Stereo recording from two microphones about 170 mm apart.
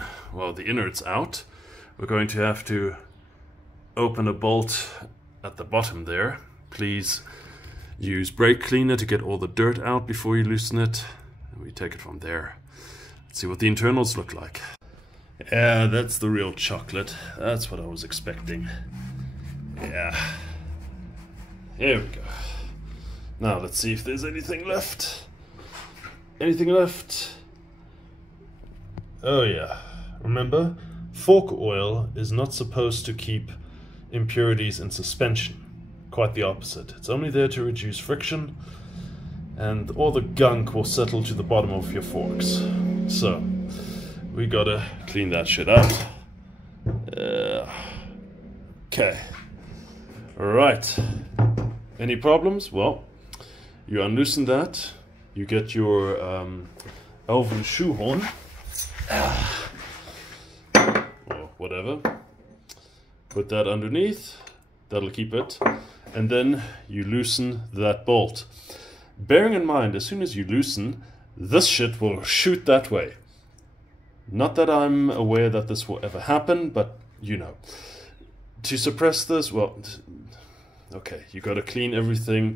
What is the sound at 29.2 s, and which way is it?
Speech, 10° left (ahead or behind).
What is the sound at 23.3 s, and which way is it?
Speech, centre (ahead or behind).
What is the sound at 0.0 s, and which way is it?
Speech, centre (ahead or behind).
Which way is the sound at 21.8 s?
Centre (ahead or behind).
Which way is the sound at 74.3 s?
5° right (ahead or behind).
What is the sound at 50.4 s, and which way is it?
Speech, 10° right (ahead or behind).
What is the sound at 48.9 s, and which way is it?
Cough, 25° right (ahead or behind).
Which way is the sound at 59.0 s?
10° right (ahead or behind).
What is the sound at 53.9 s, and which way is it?
Speech, 5° right (ahead or behind).